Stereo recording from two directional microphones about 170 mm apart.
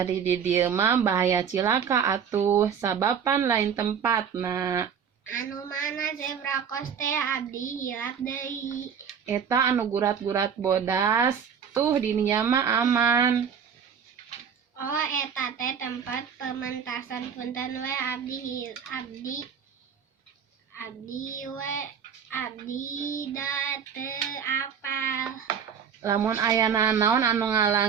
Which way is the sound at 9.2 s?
15° right (ahead or behind).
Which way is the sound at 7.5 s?
50° left (ahead or behind).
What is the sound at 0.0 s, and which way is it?
Speech, 15° right (ahead or behind).